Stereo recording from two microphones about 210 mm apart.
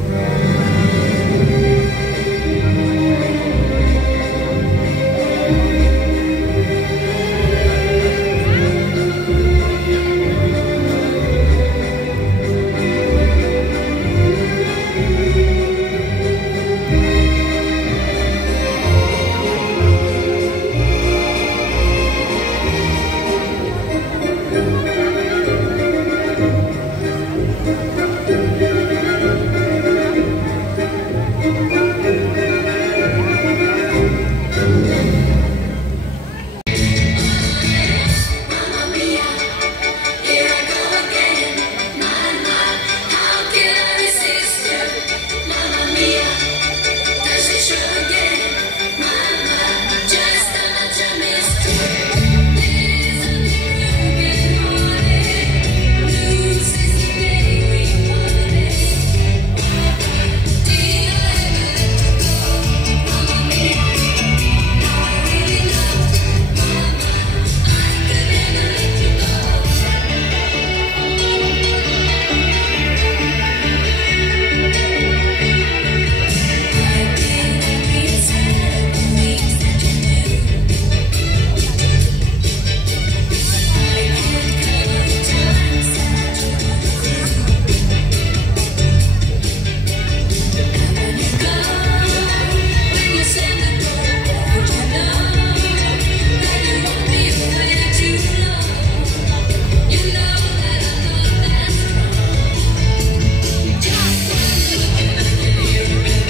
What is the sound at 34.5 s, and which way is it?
Music, 65° right (ahead or behind).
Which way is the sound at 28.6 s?
65° right (ahead or behind).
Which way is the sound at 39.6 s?
65° right (ahead or behind).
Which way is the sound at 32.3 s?
65° right (ahead or behind).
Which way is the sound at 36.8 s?
60° right (ahead or behind).